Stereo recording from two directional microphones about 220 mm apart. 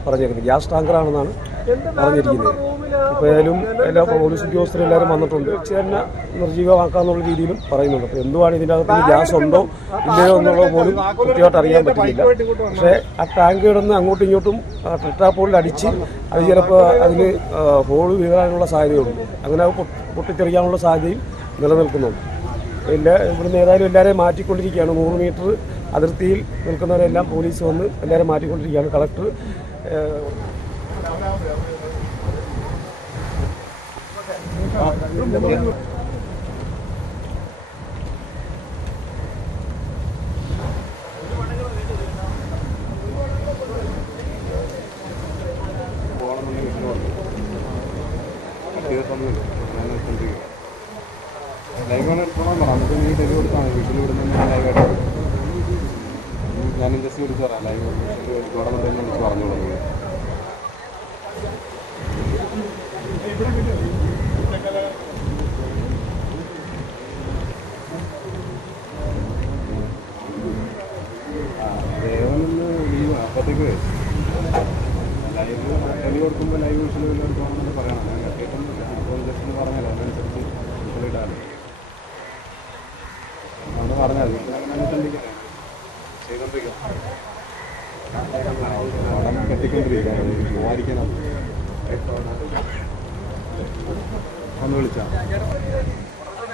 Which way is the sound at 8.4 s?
Centre (ahead or behind).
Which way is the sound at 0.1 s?
Centre (ahead or behind).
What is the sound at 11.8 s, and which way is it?
Speech, 40° right (ahead or behind).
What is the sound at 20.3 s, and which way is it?
Speech, centre (ahead or behind).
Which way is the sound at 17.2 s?
Centre (ahead or behind).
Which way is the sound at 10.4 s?
20° right (ahead or behind).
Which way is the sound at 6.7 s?
5° left (ahead or behind).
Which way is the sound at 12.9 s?
Centre (ahead or behind).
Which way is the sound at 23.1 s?
Centre (ahead or behind).